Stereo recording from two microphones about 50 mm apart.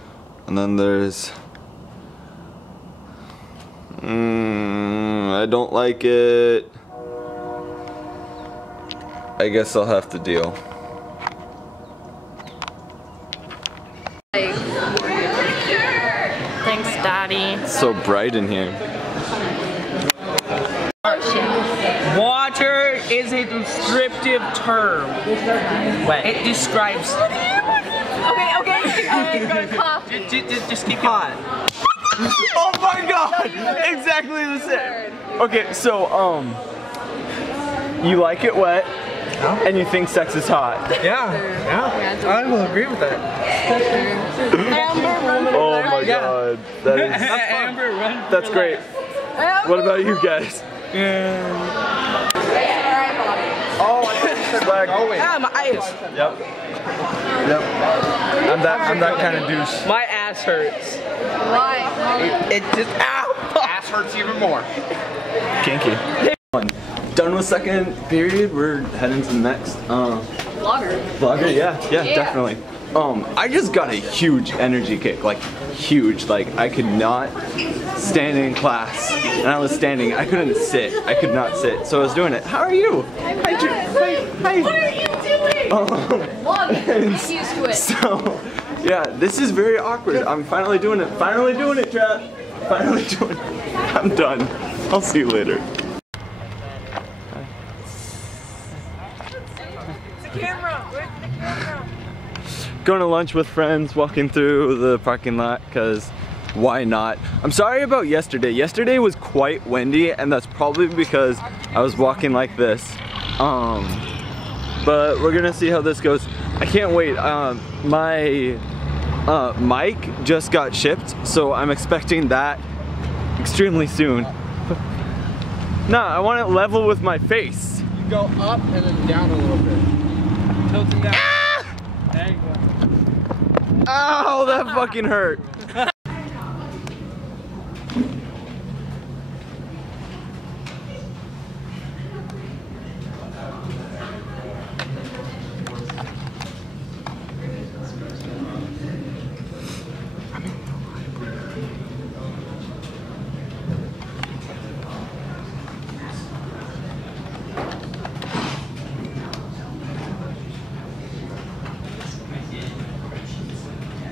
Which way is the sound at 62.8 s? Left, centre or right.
Centre.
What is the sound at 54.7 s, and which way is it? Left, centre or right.
Speech, centre.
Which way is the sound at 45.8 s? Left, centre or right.
Centre.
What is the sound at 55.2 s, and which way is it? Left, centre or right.
Speech, left.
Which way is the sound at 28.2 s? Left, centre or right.
Centre.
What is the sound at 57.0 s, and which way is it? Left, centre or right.
Speech, centre.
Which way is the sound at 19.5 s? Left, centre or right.
Centre.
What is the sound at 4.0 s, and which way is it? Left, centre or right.
Speech, centre.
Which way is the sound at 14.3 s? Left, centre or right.
Centre.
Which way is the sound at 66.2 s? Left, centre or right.
Left.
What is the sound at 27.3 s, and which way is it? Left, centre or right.
Speech, left.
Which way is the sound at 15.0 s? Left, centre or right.
Centre.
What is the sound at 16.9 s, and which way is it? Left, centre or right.
Speech, centre.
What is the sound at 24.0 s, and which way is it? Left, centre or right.
Speech, centre.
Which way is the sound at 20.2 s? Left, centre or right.
Centre.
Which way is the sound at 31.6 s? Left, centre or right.
Left.